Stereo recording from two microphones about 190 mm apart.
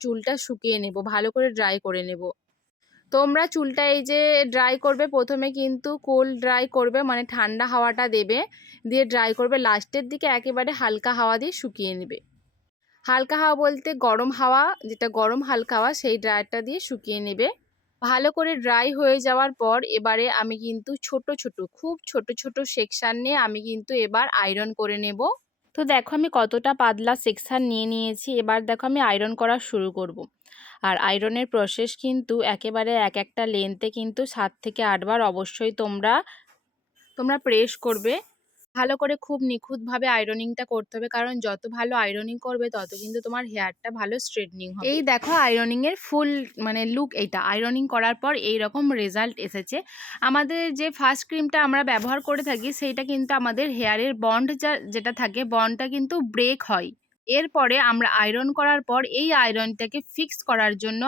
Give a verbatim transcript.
চুলটা শুকিয়ে নেব, ভালো করে ড্রাই করে নেব। তোমরা চুলটা এই যে ড্রাই করবে, প্রথমে কিন্তু কুল ড্রাই করবে, মানে ঠান্ডা হাওয়াটা দেবে, দিয়ে ড্রাই করবে, লাস্টের দিকে একেবারে হালকা হাওয়া দিয়ে শুকিয়ে নেবে। হালকা হাওয়া বলতে গরম হাওয়া, যেটা গরম হালকা হাওয়া, সেই ড্রায়ারটা দিয়ে শুকিয়ে নেবে। ভালো করে ড্রাই হয়ে যাওয়ার পর এবারে আমি কিন্তু ছোট ছোট খুব ছোট ছোট সেকশান নিয়ে আমি কিন্তু এবার আয়রন করে নেব। তো দেখো আমি কতটা পাতলা সেকশান নিয়ে নিয়েছি। এবার দেখো আমি আয়রন করা শুরু করব। আর আয়রনের প্রসেস কিন্তু একেবারে এক একটা লেন্থে কিন্তু সাত থেকে আটবার অবশ্যই তোমরা তোমরা প্রেস করবে। ভালো করে খুব নিখুঁতভাবে আয়রনিংটা করতে হবে, কারণ যত ভালো আয়রনিং করবে তত কিন্তু তোমার হেয়ারটা ভালো স্ট্রেটনিং হবে। এই দেখো আয়রনিংয়ের ফুল মানে লুক এইটা। আয়রনিং করার পর এই রকম রেজাল্ট এসেছে। আমাদের যে ফার্স্ট ক্রিমটা আমরা ব্যবহার করে থাকি সেইটা কিন্তু আমাদের হেয়ারের বন্ড যা যেটা থাকে বন্ডটা কিন্তু ব্রেক হয়। এরপরে আমরা আয়রন করার পর এই আয়রনটাকে ফিক্স করার জন্য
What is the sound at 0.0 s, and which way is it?
A woman's voice, 20° left (ahead or behind).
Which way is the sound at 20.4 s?
15° left (ahead or behind).